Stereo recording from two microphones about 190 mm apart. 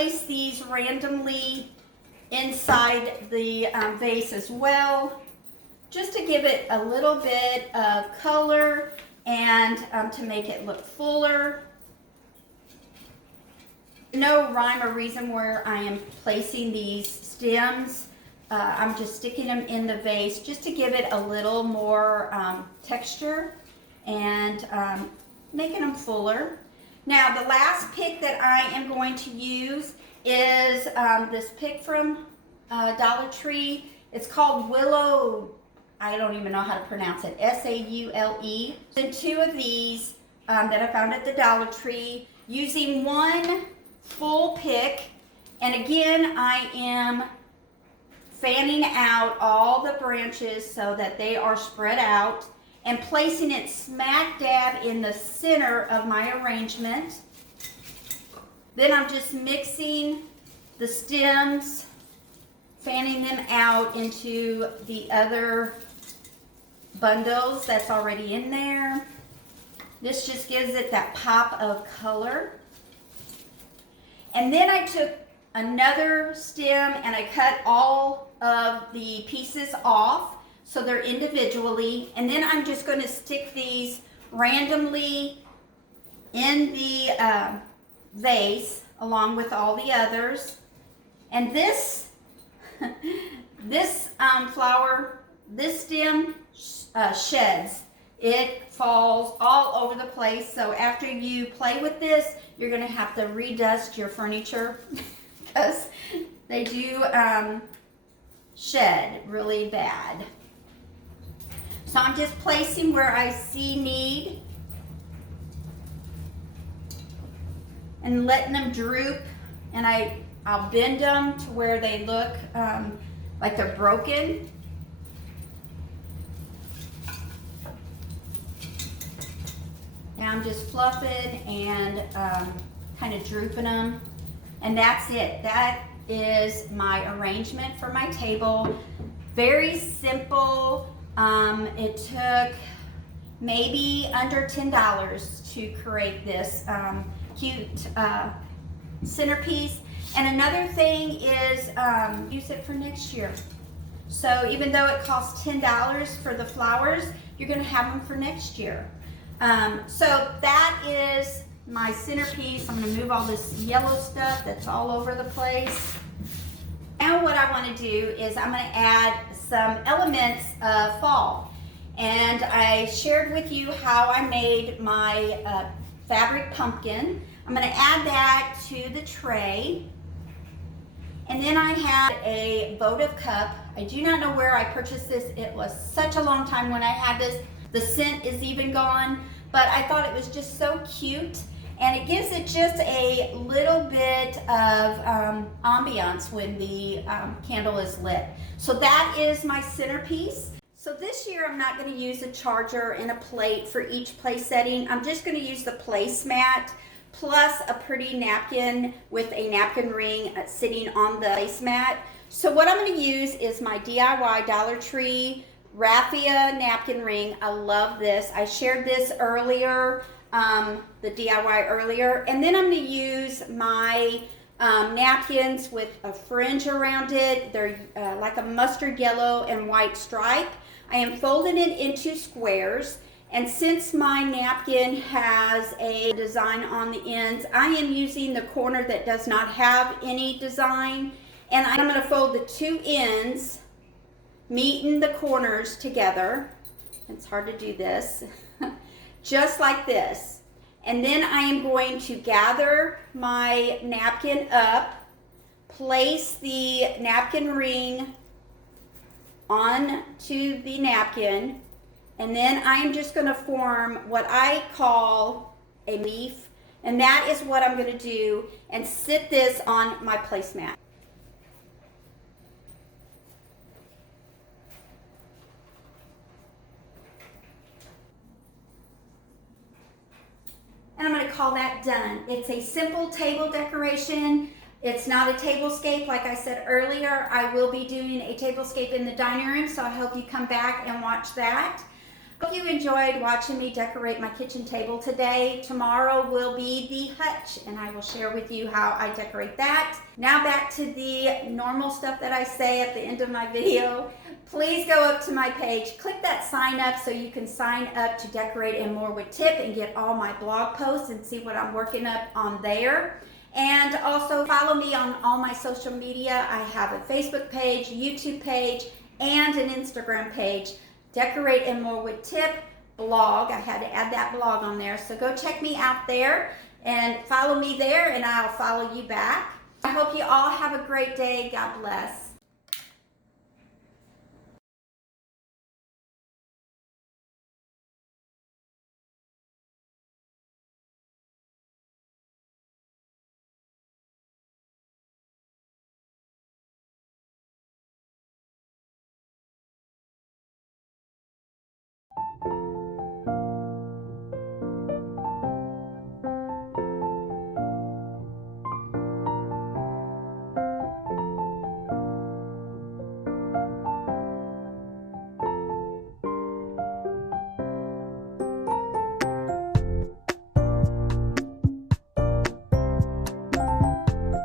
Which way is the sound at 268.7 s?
20° right (ahead or behind).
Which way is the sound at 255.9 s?
20° right (ahead or behind).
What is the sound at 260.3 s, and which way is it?
A woman's voice, 20° right (ahead or behind).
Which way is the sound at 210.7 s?
15° right (ahead or behind).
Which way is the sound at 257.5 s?
15° right (ahead or behind).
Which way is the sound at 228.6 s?
20° right (ahead or behind).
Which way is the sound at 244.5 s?
20° right (ahead or behind).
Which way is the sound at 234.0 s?
20° right (ahead or behind).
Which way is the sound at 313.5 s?
15° right (ahead or behind).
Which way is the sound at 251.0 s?
25° right (ahead or behind).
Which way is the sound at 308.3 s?
15° right (ahead or behind).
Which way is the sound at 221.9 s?
15° right (ahead or behind).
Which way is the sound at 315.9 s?
15° right (ahead or behind).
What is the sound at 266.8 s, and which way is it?
A woman's voice, 20° right (ahead or behind).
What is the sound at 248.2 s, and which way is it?
A woman's voice, 20° right (ahead or behind).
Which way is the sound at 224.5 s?
20° right (ahead or behind).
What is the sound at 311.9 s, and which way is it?
A woman's voice, 15° right (ahead or behind).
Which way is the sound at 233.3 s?
20° right (ahead or behind).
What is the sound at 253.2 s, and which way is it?
A woman's voice, 25° right (ahead or behind).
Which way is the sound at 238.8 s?
20° right (ahead or behind).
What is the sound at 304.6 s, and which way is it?
A woman's voice, 15° right (ahead or behind).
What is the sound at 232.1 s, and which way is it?
A woman's voice, 20° right (ahead or behind).